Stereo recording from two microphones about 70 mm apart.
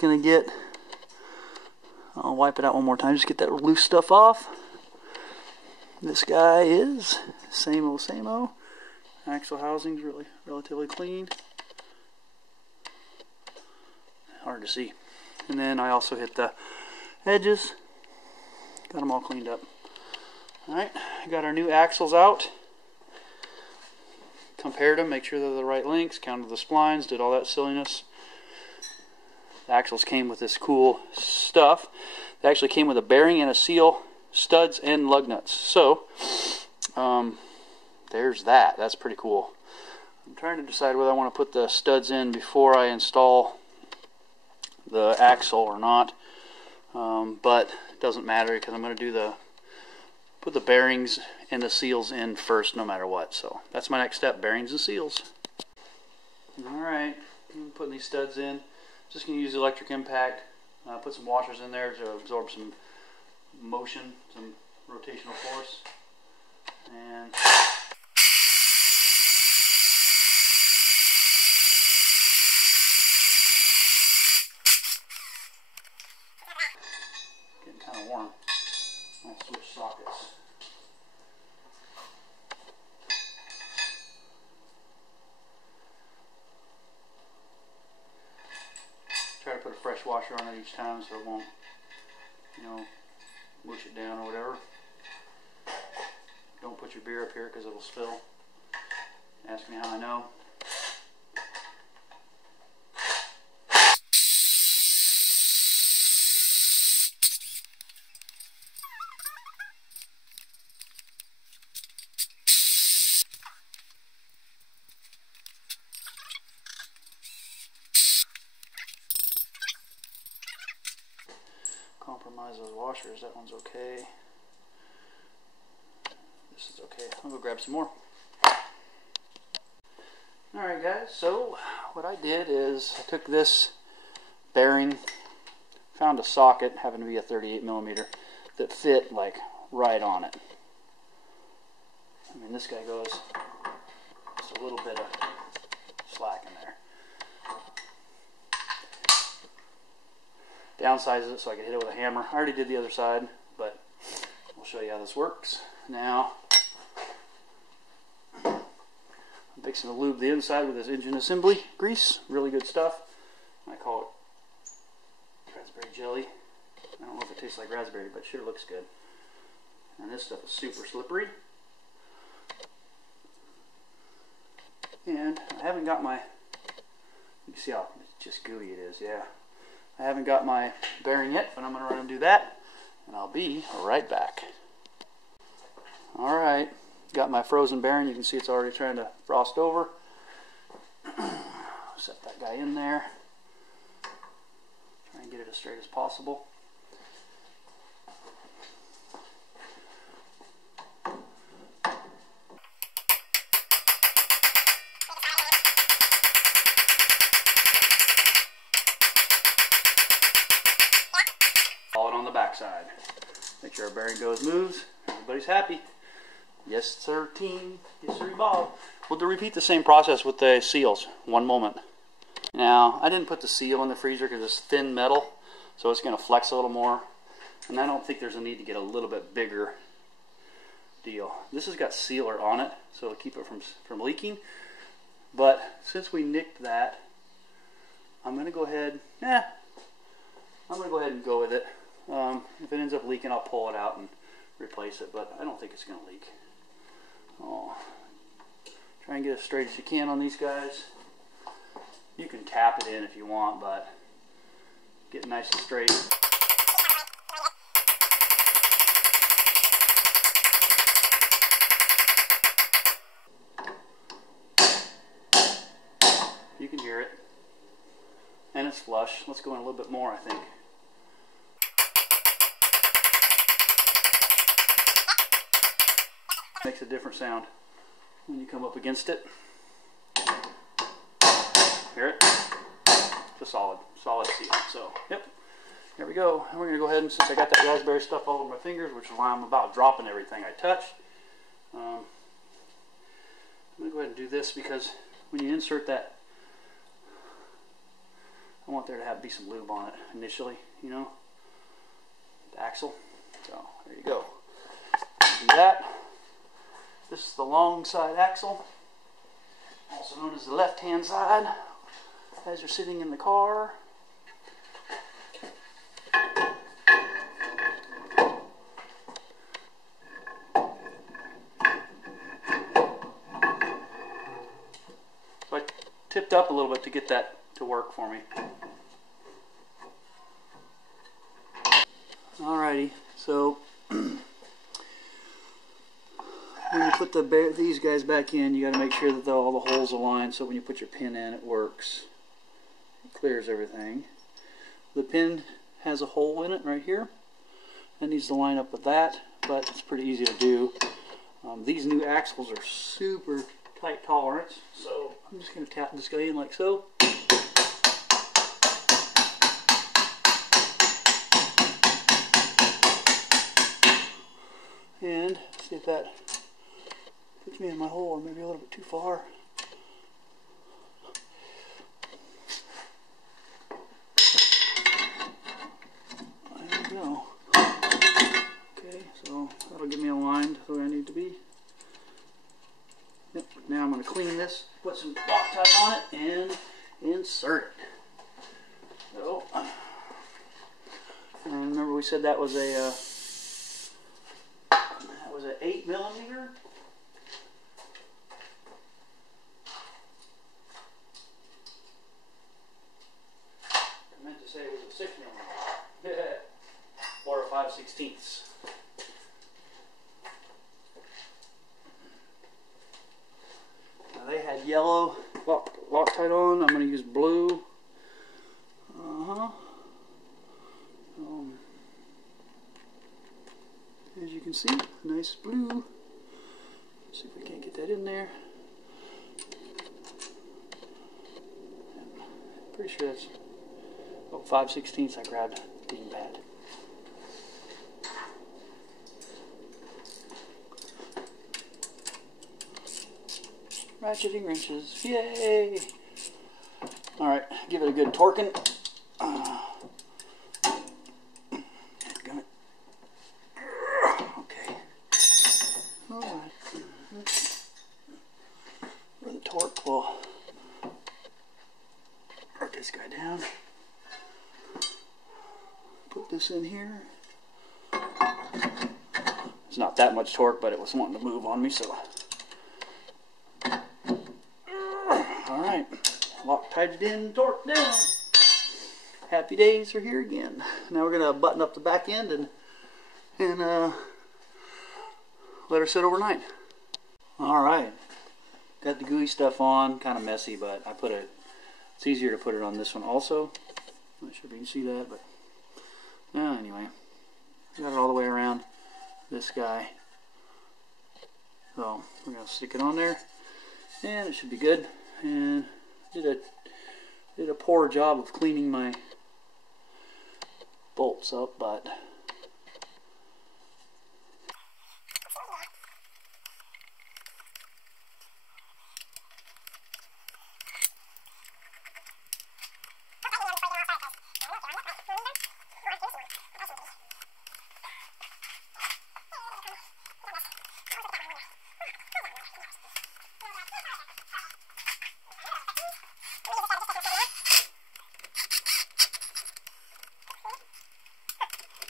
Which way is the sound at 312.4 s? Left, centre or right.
Right.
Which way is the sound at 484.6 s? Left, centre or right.
Centre.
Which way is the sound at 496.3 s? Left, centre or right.
Right.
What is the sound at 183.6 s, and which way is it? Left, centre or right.
Speech, centre.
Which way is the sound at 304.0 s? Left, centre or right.
Right.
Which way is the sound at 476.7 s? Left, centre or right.
Right.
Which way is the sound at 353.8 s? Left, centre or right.
Right.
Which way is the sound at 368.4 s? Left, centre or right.
Right.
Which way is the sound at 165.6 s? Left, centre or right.
Right.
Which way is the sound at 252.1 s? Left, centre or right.
Right.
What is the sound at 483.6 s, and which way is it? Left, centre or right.
Speech, right.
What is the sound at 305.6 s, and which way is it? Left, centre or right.
Speech, right.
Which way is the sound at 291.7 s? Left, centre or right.
Centre.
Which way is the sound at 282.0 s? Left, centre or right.
Right.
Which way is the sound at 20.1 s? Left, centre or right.
Centre.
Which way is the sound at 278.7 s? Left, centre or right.
Right.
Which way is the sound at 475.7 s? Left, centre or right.
Right.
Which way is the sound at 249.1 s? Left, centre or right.
Right.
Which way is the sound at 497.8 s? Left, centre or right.
Right.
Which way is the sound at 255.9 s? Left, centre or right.
Centre.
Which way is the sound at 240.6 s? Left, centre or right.
Right.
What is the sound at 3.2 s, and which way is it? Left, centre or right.
Speech, right.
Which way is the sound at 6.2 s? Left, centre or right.
Right.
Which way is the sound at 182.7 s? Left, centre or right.
Right.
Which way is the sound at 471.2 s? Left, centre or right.
Right.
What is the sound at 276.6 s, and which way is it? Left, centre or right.
Speech, right.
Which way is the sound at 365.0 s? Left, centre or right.
Right.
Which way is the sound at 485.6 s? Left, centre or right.
Centre.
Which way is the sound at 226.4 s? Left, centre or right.
Right.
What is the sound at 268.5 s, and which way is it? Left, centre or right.
Speech, right.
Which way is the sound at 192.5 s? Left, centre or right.
Right.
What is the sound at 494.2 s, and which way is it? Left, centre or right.
Speech, right.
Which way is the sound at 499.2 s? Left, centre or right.
Right.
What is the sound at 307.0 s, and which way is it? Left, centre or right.
Speech, right.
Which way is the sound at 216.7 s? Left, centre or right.
Right.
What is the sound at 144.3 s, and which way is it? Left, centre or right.
Mechanisms, centre.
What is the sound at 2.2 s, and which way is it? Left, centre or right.
Speech, right.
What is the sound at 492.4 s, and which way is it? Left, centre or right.
Speech, right.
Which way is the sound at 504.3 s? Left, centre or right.
Right.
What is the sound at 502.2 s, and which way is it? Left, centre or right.
Speech, right.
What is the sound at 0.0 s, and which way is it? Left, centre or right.
Speech, right.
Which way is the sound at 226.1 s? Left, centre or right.
Right.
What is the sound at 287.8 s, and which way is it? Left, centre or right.
Speech, right.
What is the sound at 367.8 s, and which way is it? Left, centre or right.
Cutlery, right.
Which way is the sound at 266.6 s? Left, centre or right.
Right.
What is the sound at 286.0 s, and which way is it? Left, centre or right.
Speech, right.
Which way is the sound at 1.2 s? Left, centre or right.
Right.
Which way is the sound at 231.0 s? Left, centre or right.
Right.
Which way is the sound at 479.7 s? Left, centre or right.
Right.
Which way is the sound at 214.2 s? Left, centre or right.
Right.